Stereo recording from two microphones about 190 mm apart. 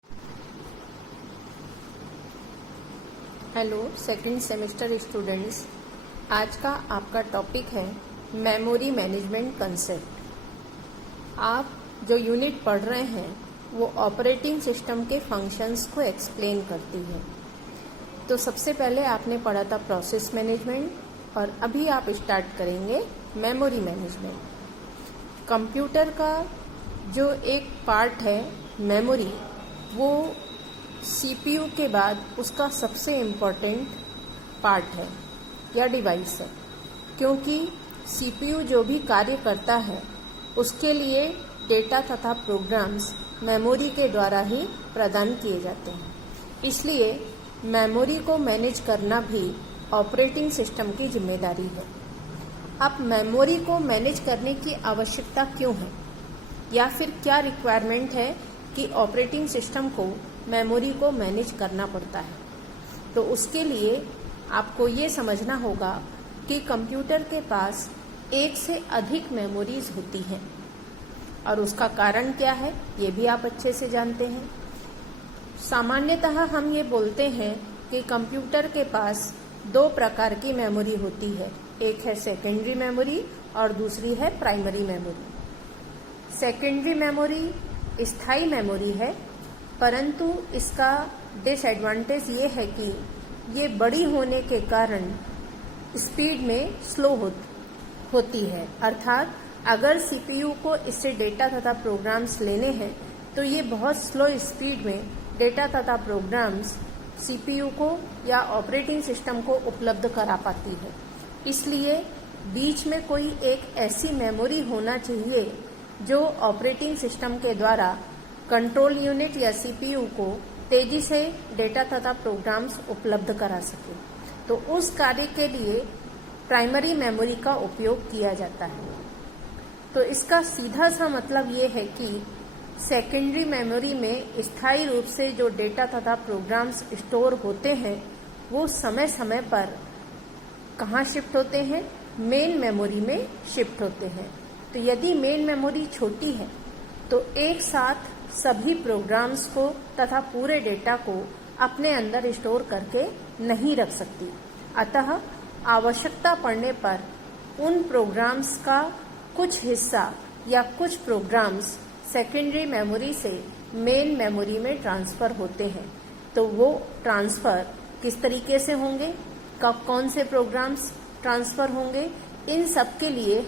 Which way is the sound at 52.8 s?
15° right (ahead or behind).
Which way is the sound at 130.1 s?
10° right (ahead or behind).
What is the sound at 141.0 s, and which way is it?
A woman's voice, 10° right (ahead or behind).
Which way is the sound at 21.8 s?
15° right (ahead or behind).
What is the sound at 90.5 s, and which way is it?
A woman's voice, 15° right (ahead or behind).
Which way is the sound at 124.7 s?
15° right (ahead or behind).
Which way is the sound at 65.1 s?
15° right (ahead or behind).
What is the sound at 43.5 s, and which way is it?
A woman's voice, 15° right (ahead or behind).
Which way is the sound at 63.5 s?
20° right (ahead or behind).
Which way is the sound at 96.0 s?
15° right (ahead or behind).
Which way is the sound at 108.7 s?
10° right (ahead or behind).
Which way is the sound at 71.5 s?
20° right (ahead or behind).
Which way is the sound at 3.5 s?
15° right (ahead or behind).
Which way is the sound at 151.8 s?
10° right (ahead or behind).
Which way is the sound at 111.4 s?
15° right (ahead or behind).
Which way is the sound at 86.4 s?
15° right (ahead or behind).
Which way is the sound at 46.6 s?
15° right (ahead or behind).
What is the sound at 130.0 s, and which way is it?
A woman's voice, 10° right (ahead or behind).